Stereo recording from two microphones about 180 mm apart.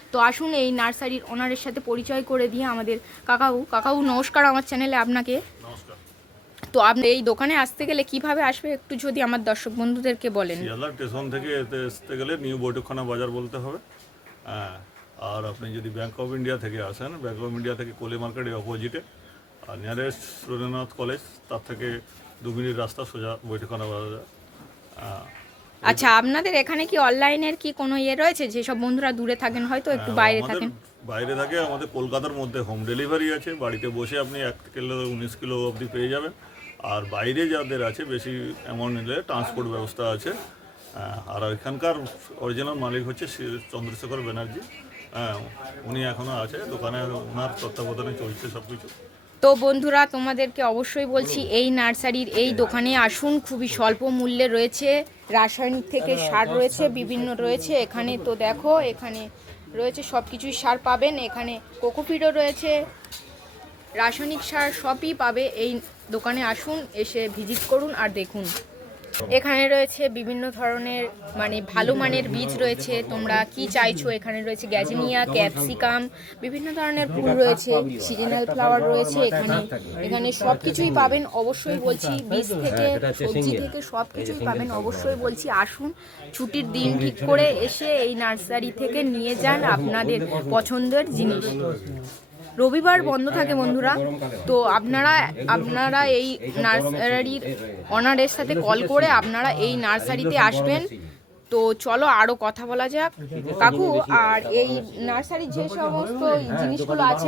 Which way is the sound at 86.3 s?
Centre (ahead or behind).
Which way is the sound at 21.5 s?
5° right (ahead or behind).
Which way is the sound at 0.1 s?
5° left (ahead or behind).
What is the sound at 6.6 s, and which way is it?
Speech, centre (ahead or behind).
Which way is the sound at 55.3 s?
15° right (ahead or behind).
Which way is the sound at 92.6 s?
10° left (ahead or behind).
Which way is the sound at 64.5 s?
5° right (ahead or behind).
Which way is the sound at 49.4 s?
Centre (ahead or behind).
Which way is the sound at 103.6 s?
10° right (ahead or behind).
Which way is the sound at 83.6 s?
15° right (ahead or behind).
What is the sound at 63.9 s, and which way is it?
Speech, 5° right (ahead or behind).